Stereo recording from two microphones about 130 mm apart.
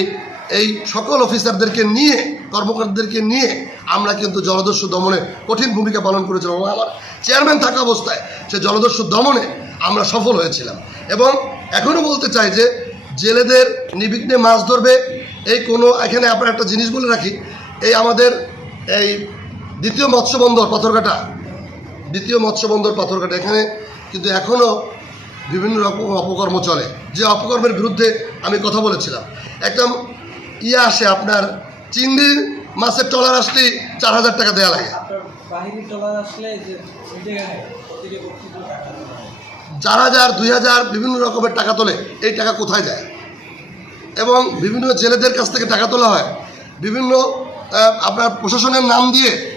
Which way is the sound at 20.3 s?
20° left (ahead or behind).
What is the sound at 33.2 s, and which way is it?
A man's voice, centre (ahead or behind).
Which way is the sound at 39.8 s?
5° left (ahead or behind).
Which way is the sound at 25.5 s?
5° left (ahead or behind).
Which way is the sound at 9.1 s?
15° left (ahead or behind).